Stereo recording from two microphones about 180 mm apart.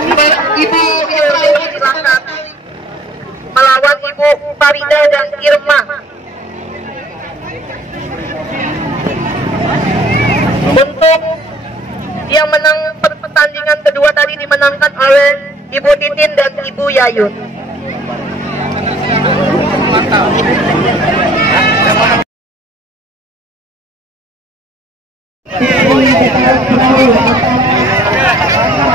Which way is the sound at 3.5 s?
15° left (ahead or behind).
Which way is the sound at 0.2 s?
45° left (ahead or behind).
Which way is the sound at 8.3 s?
45° right (ahead or behind).